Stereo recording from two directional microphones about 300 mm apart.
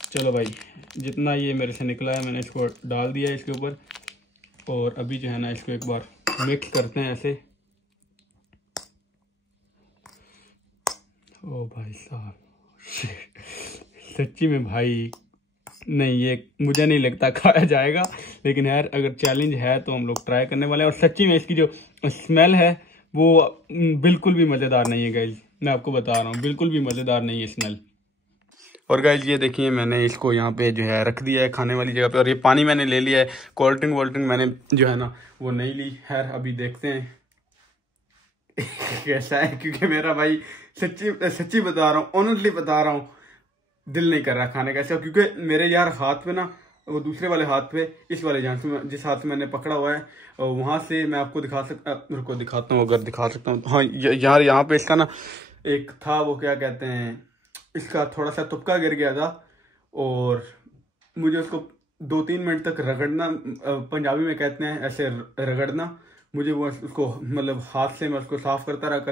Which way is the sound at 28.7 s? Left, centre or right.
Centre.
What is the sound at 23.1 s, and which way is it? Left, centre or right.
A man's voice, left.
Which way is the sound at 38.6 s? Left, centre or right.
Centre.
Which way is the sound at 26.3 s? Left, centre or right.
Centre.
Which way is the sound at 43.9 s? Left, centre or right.
Centre.